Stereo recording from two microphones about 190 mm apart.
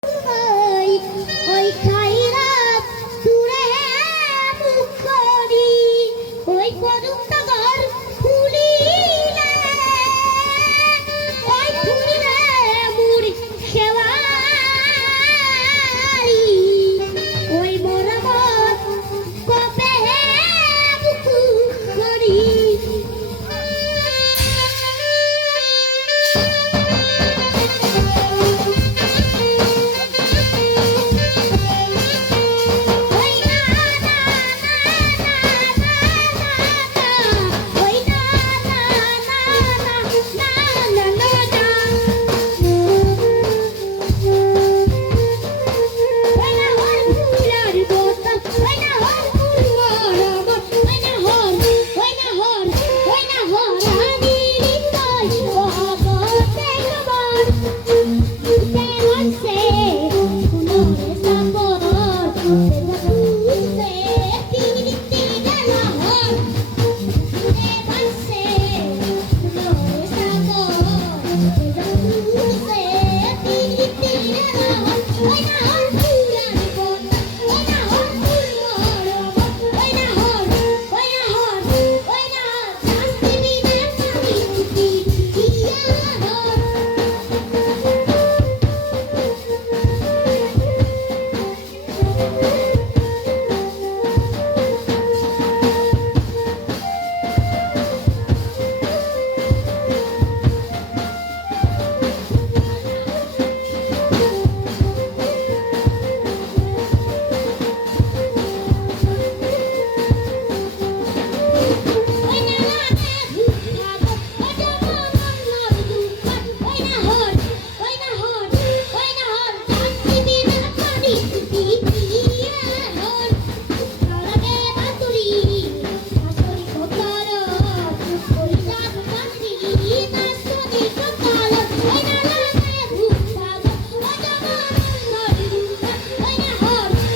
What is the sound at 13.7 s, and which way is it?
Child singing, 55° left (ahead or behind).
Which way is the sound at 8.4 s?
55° left (ahead or behind).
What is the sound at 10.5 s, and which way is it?
Music, 55° left (ahead or behind).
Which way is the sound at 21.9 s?
50° left (ahead or behind).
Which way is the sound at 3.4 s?
60° left (ahead or behind).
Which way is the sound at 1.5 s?
60° left (ahead or behind).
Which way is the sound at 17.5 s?
50° left (ahead or behind).